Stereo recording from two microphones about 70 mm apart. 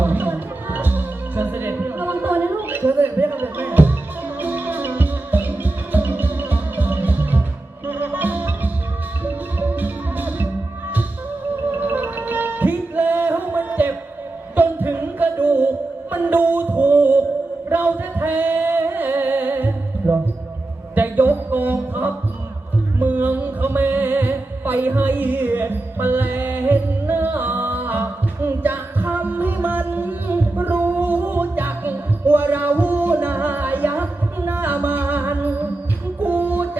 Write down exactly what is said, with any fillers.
เชิญเสด็จระวังตัวนะลูกเชิญเสด็จเรียกกันเลยแม่คิดแล้วมันเจ็บจนถึงกระดูกมันดูถูกเราแท้ๆจะยกกองทัพเมืองเขมรไปให้แปลงหน้าจะทำให้มันรู้จักว่าเราหน้ายักษ์หน้ามาร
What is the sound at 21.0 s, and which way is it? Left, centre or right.
Music, right.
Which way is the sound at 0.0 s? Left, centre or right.
Right.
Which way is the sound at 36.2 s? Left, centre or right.
Right.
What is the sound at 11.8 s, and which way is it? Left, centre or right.
Music, right.